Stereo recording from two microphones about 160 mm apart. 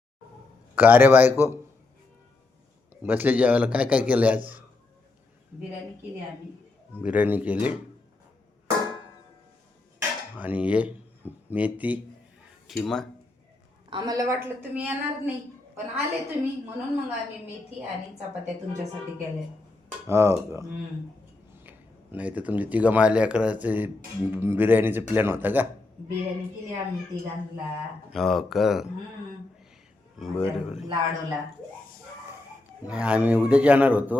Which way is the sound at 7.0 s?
10° right (ahead or behind).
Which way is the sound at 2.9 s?
10° right (ahead or behind).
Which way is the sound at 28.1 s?
Centre (ahead or behind).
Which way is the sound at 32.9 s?
5° right (ahead or behind).